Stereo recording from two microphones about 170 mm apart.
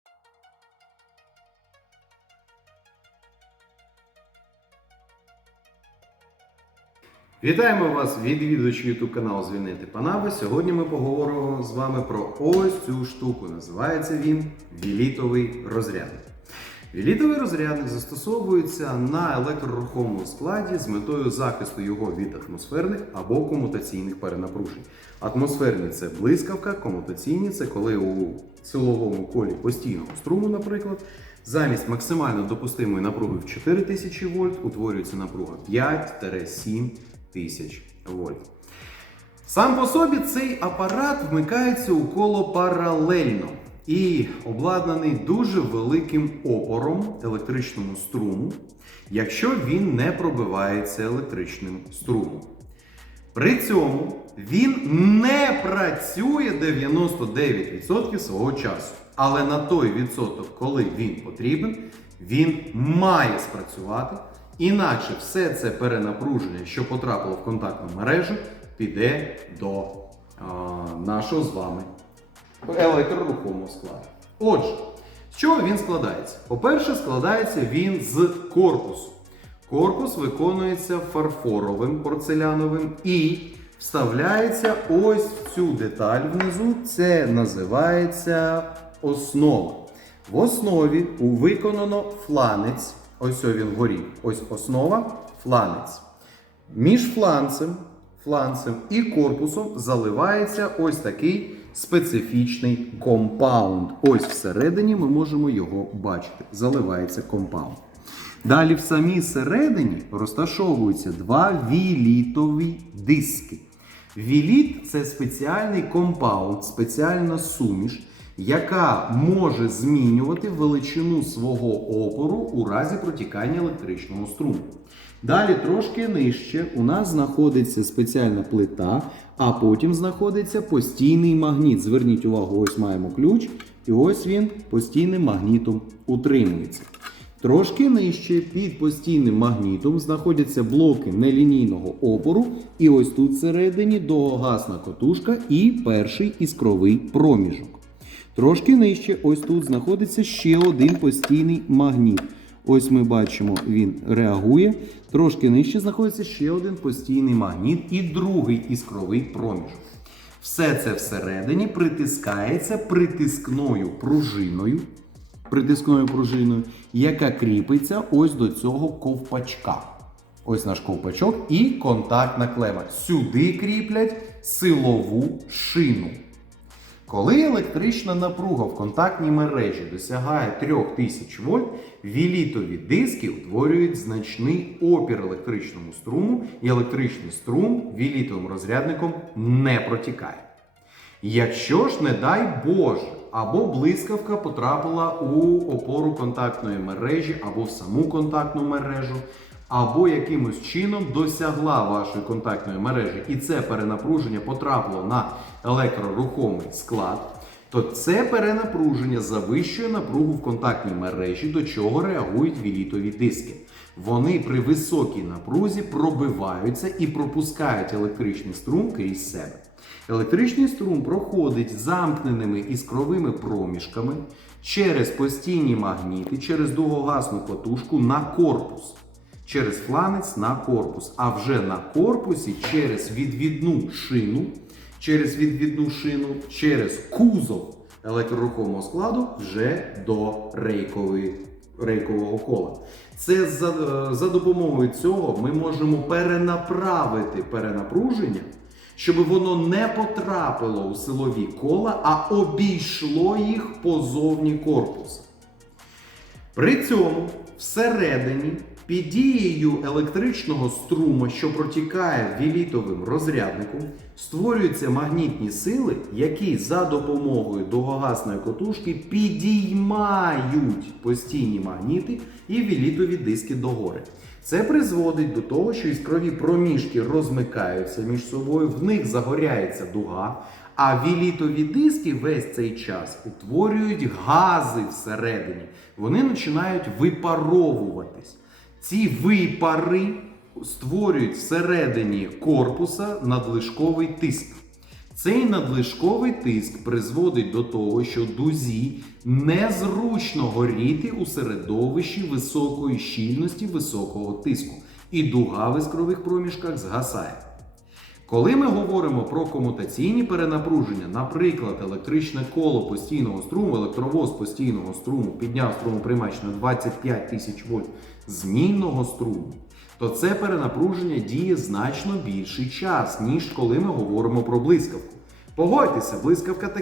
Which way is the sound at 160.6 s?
Centre (ahead or behind).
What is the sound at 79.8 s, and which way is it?
Speech, 5° right (ahead or behind).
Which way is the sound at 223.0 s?
Centre (ahead or behind).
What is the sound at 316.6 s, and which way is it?
Speech, centre (ahead or behind).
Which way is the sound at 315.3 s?
Centre (ahead or behind).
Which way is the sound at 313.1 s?
Centre (ahead or behind).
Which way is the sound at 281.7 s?
5° right (ahead or behind).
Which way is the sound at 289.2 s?
Centre (ahead or behind).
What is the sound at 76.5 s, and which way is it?
Speech, 5° right (ahead or behind).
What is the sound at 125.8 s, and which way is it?
Speech, 10° right (ahead or behind).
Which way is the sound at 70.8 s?
5° right (ahead or behind).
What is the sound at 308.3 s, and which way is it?
Speech, centre (ahead or behind).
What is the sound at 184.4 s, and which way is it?
Speech, 5° right (ahead or behind).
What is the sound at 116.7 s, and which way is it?
Speech, 15° right (ahead or behind).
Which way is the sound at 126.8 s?
30° right (ahead or behind).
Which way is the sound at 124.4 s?
5° right (ahead or behind).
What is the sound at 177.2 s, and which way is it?
Speech, 25° right (ahead or behind).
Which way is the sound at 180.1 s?
5° right (ahead or behind).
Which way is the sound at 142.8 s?
35° right (ahead or behind).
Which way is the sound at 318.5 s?
Centre (ahead or behind).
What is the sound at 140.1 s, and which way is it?
Speech, 25° right (ahead or behind).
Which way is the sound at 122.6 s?
Centre (ahead or behind).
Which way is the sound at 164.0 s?
15° right (ahead or behind).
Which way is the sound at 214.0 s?
Centre (ahead or behind).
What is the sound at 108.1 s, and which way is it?
Speech, 15° right (ahead or behind).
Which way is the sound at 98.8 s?
20° right (ahead or behind).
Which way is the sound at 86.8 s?
20° right (ahead or behind).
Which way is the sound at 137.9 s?
20° right (ahead or behind).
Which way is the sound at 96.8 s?
20° right (ahead or behind).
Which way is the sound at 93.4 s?
15° right (ahead or behind).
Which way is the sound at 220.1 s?
5° right (ahead or behind).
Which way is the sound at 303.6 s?
5° right (ahead or behind).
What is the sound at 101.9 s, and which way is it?
Speech, 5° left (ahead or behind).